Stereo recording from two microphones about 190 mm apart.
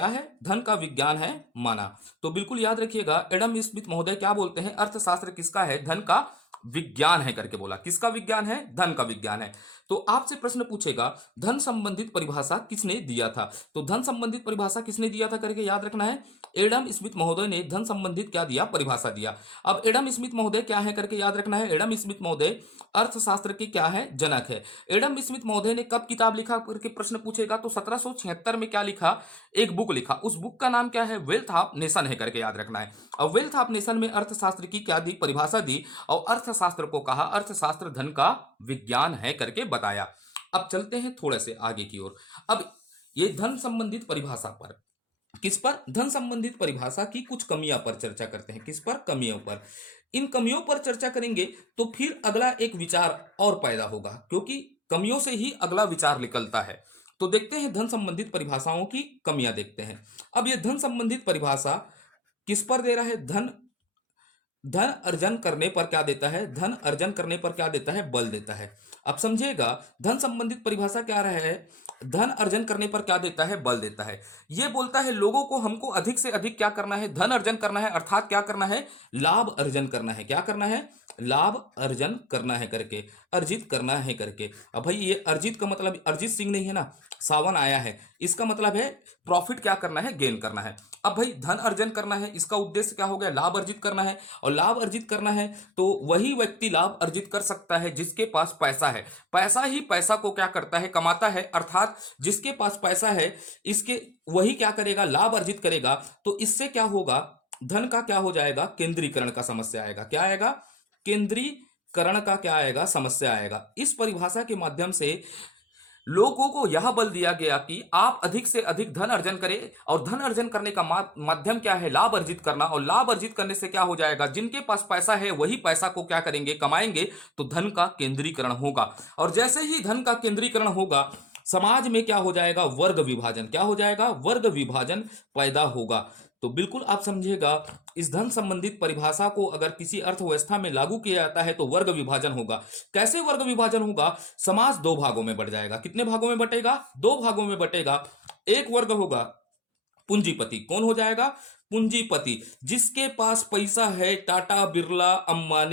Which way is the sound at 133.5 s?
35° left (ahead or behind).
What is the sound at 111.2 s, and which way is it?
Speech, 40° left (ahead or behind).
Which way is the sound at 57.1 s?
25° left (ahead or behind).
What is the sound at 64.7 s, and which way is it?
Speech, 40° left (ahead or behind).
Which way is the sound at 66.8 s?
40° left (ahead or behind).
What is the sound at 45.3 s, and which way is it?
Speech, 40° left (ahead or behind).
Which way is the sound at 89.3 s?
20° left (ahead or behind).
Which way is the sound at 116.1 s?
15° left (ahead or behind).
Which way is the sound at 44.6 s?
25° left (ahead or behind).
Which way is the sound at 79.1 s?
40° left (ahead or behind).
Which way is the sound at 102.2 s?
35° left (ahead or behind).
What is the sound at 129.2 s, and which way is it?
Speech, 15° left (ahead or behind).